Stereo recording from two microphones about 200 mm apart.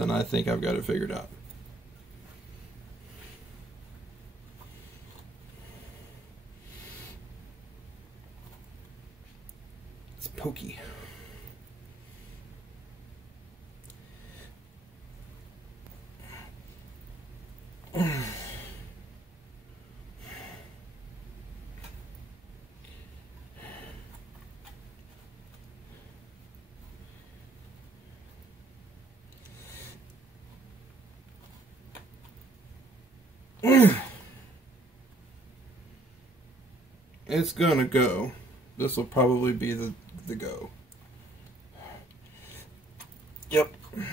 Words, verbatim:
then I think I've got it figured out. It's pokey. It's gonna go. This will probably be the, the go. Yep.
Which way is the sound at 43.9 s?
10° left (ahead or behind).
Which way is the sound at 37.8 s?
5° left (ahead or behind).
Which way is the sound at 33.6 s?
10° left (ahead or behind).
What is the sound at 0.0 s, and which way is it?
Speech, centre (ahead or behind).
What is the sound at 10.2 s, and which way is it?
Speech, centre (ahead or behind).